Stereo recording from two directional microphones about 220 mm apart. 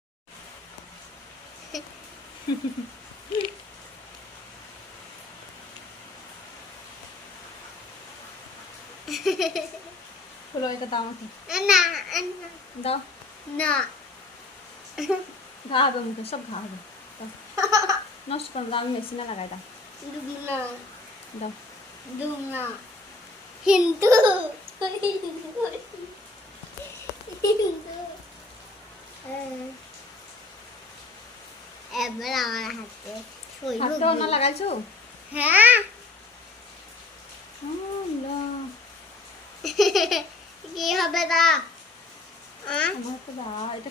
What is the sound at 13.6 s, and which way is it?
Babbling, 5° left (ahead or behind).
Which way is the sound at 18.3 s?
25° left (ahead or behind).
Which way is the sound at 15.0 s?
Centre (ahead or behind).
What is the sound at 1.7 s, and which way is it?
Babbling, centre (ahead or behind).